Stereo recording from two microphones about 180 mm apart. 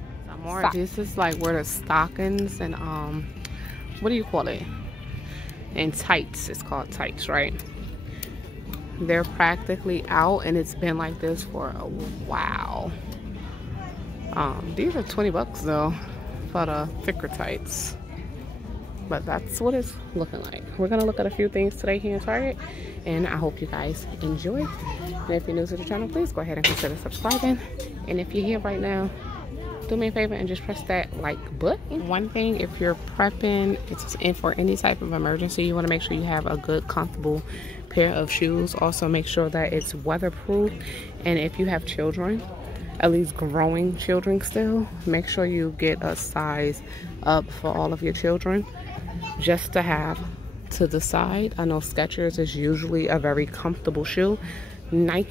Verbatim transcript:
Some more. Stock. This is like where the stockings and um, what do you call it? And tights. It's called tights, right? They're practically out, and it's been like this for a while. Um, these are twenty bucks though for the thicker tights. But that's what it's looking like. We're gonna look at a few things today here in Target, and I hope you guys enjoy. And if you're new to the channel, please go ahead and consider subscribing. And if you're here right now, do me a favor and just press that like button. One thing, if you're prepping, it's in for any type of emergency, you want to make sure you have a good, comfortable pair of shoes. Also, make sure that it's weatherproof. And if you have children, at least growing children still, make sure you get a size up for all of your children, just to have to decide. I know Skechers is usually a very comfortable shoe. Nike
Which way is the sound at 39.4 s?
20° left (ahead or behind).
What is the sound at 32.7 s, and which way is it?
Speech, 20° left (ahead or behind).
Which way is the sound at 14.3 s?
5° right (ahead or behind).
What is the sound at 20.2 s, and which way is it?
Speech, 20° right (ahead or behind).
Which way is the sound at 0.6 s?
Centre (ahead or behind).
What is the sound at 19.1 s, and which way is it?
Speech, 10° left (ahead or behind).